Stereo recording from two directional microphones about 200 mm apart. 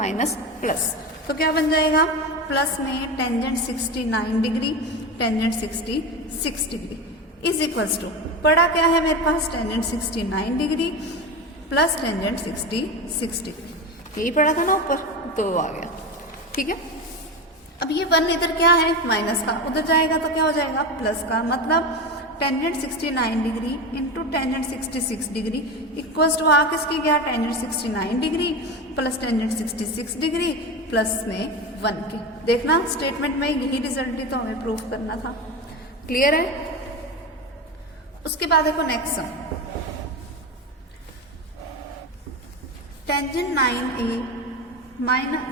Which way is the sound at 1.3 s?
50° left (ahead or behind).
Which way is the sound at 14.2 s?
40° left (ahead or behind).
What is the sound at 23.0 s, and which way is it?
A woman's voice, 55° left (ahead or behind).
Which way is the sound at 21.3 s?
55° left (ahead or behind).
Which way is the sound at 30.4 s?
55° left (ahead or behind).